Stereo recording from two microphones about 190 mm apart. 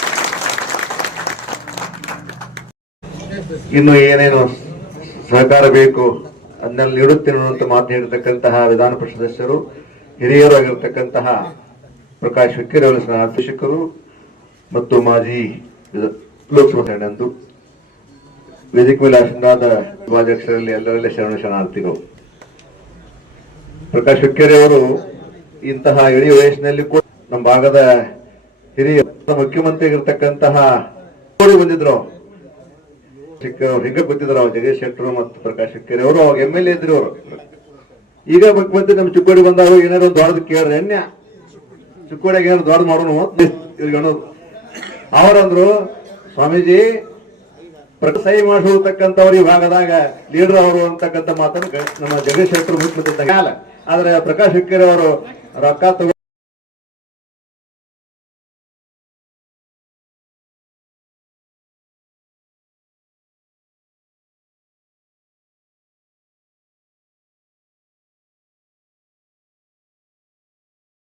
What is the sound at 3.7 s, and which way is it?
A man's voice, 45° left (ahead or behind).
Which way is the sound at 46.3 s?
50° left (ahead or behind).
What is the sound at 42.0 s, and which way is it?
A man's voice, 50° left (ahead or behind).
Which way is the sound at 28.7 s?
50° left (ahead or behind).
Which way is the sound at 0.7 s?
55° left (ahead or behind).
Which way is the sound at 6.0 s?
50° left (ahead or behind).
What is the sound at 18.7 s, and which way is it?
A man's voice, 50° left (ahead or behind).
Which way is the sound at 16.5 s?
45° left (ahead or behind).